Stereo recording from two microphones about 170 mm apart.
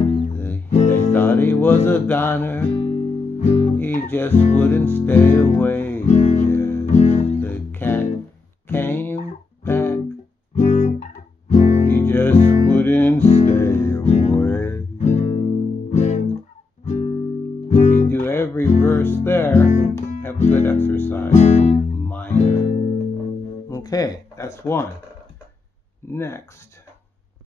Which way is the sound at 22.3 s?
45° left (ahead or behind).